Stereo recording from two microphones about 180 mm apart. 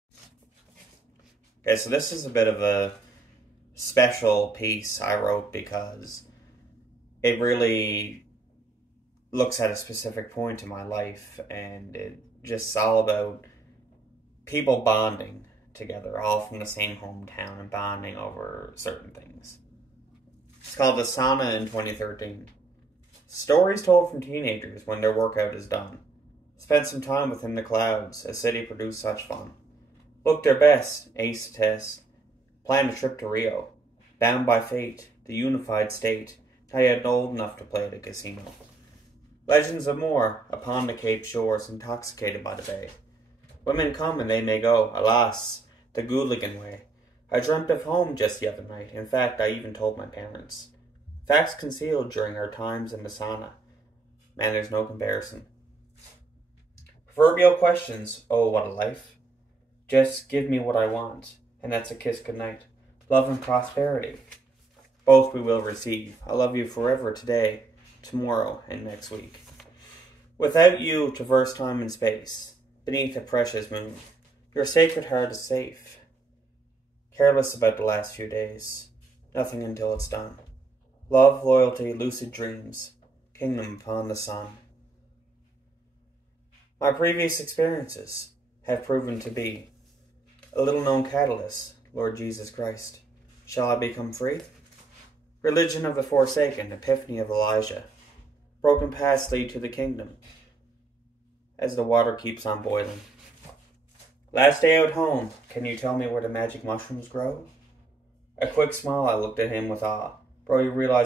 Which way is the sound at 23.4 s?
20° left (ahead or behind).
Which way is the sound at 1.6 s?
15° left (ahead or behind).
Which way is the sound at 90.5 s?
20° left (ahead or behind).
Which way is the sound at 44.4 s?
25° left (ahead or behind).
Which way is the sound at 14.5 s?
15° left (ahead or behind).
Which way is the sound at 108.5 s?
10° right (ahead or behind).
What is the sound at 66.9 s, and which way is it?
Speech, 20° left (ahead or behind).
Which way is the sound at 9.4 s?
15° left (ahead or behind).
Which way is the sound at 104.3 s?
15° left (ahead or behind).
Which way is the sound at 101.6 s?
20° left (ahead or behind).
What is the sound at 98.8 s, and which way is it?
Speech, 20° left (ahead or behind).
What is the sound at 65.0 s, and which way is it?
Speech, 15° left (ahead or behind).